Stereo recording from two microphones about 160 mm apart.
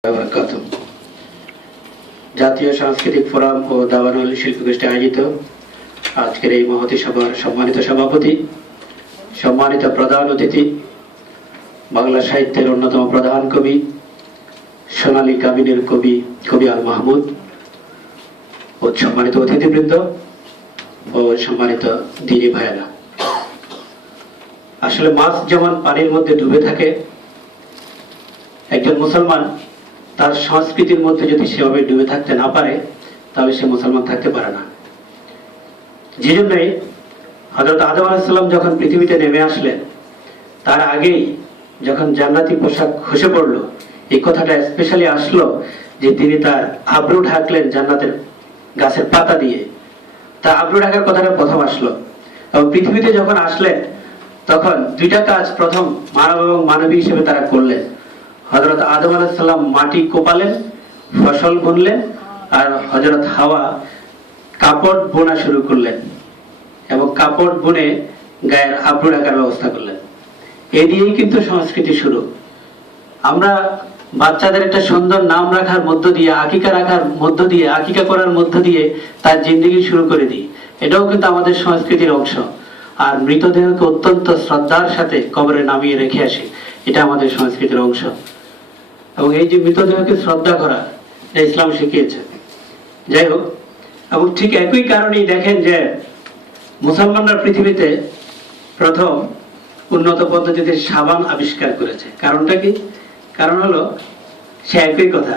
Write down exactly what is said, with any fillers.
জাতীয় সাংস্কৃতিক ফোরাম ও দাবানল শিল্পগোষ্ঠী আয়োজিত আজকের এই মহতী সভার সম্মানিত সভাপতি, সম্মানিত প্রধান অতিথি, বাংলা সাহিত্যের অন্যতম প্রধান কবি, সোনালী কামিনের কবি কবি আল মাহমুদ ও সম্মানিত অতিথিবৃন্দ ও সম্মানিত দিনী ভাইয়েরা, আসলে মাছ যেমন পানির মধ্যে ডুবে থাকে, একজন মুসলমান তার সংস্কৃতির মধ্যে যদি সেভাবে ডুবে থাকতে না পারে তাহলে সে মুসলমান থাকতে পারে না। যে জন্যই হযরত আদম আলাইহিস সালাম যখন পৃথিবীতে নেমে আসলেন, তার আগেই যখন জান্নাতি পোশাক খসে পড়লো, এই কথাটা স্পেশালি আসলো যে তিনি তার আব্রু ঢাকলেন জান্নাতের গাছের পাতা দিয়ে। তা আব্রু ঢাকার কথাটা প্রথম আসলো এবং পৃথিবীতে যখন আসলেন তখন দুইটা কাজ প্রথম মানব এবং মানবী হিসেবে তারা করলেন। হযরত আদম আলাইহিস সালাম মাটি কোপালেন, ফসল বুনলেন, আর হযরত হাওয়া কাপড় বোনা শুরু করলেন এবং কাপড় বুনে গায়ের আব্রু ঢাকার ব্যবস্থা করলেন। এই দিয়েই কিন্তু সংস্কৃতি শুরু। আমরা বাচ্চাদের একটা সুন্দর নাম রাখার মধ্য দিয়ে, আকিকা রাখার মধ্য দিয়ে, আকিকা করার মধ্য দিয়ে তার জিন্দেগি শুরু করে দিই, এটাও কিন্তু আমাদের সংস্কৃতির অংশ। আর মৃতদেহকে অত্যন্ত শ্রদ্ধার সাথে কবরে নামিয়ে রেখে আসি, এটা আমাদের সংস্কৃতির অংশ। এবং এই যে মৃতদেহকে শ্রদ্ধা করা, এটা ইসলাম শিখিয়েছে। যাই হোক, এবং ঠিক একই কারণেই দেখেন যে মুসলমানরা পৃথিবীতে প্রথম উন্নত পদ্ধতিতে সাবান আবিষ্কার করেছে। কারণটা কি? কারণ হলো সে একই কথা,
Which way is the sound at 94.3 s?
70° left (ahead or behind).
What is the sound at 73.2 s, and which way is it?
A man's voice, 15° left (ahead or behind).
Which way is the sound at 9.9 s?
65° left (ahead or behind).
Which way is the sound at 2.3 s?
65° left (ahead or behind).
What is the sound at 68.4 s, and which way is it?
A man's voice, 65° left (ahead or behind).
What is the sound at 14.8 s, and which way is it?
Speech, 65° left (ahead or behind).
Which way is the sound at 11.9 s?
60° left (ahead or behind).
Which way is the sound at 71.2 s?
55° left (ahead or behind).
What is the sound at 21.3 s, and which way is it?
A man's voice, 65° left (ahead or behind).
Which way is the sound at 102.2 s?
70° left (ahead or behind).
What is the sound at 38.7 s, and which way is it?
A man's voice, 65° left (ahead or behind).